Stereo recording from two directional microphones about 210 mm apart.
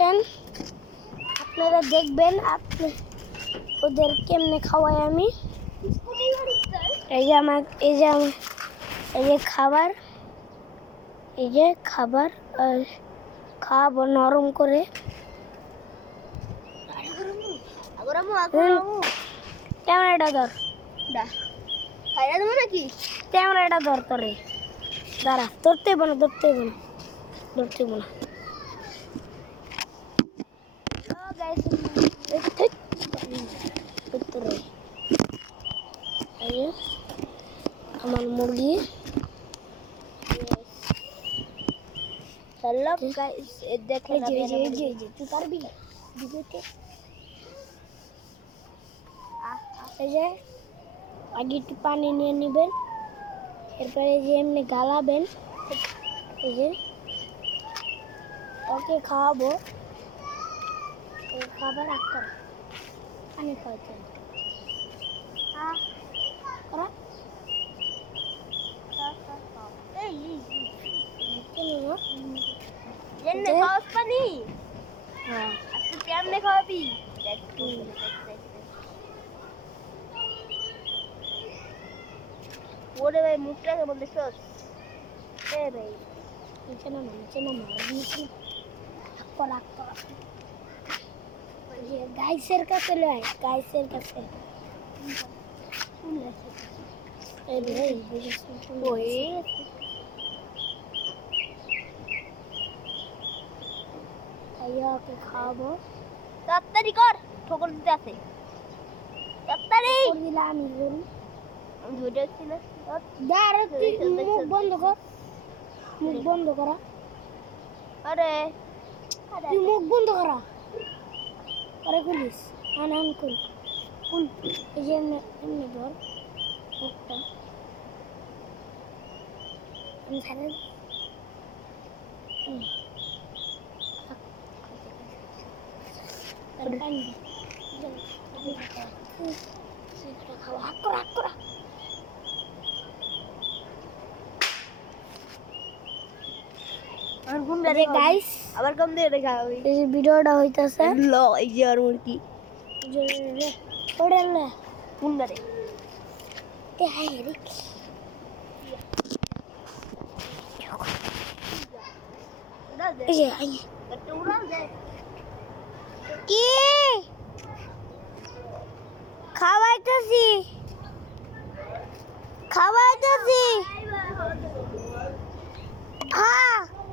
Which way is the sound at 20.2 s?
10° left (ahead or behind).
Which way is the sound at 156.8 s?
40° right (ahead or behind).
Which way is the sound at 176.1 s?
20° right (ahead or behind).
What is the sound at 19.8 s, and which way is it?
A child's voice, 5° right (ahead or behind).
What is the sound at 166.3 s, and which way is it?
A child's voice, 10° left (ahead or behind).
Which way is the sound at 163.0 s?
10° left (ahead or behind).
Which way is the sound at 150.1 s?
5° right (ahead or behind).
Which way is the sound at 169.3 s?
10° left (ahead or behind).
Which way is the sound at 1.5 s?
15° left (ahead or behind).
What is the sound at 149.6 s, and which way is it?
Child singing, 25° right (ahead or behind).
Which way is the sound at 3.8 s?
15° left (ahead or behind).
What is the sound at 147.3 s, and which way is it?
A woman's voice, 15° left (ahead or behind).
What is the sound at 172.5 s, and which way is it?
A child's voice, 10° left (ahead or behind).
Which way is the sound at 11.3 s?
10° left (ahead or behind).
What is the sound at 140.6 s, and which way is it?
A child's voice, 30° right (ahead or behind).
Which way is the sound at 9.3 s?
15° left (ahead or behind).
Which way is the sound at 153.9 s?
30° right (ahead or behind).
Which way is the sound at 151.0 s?
50° left (ahead or behind).